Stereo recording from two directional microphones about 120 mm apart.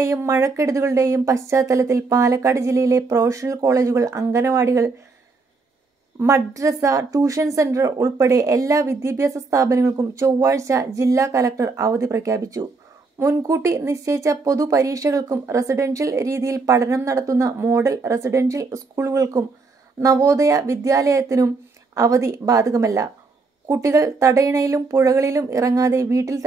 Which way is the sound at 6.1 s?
25° right (ahead or behind).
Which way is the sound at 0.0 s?
25° right (ahead or behind).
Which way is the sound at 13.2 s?
25° right (ahead or behind).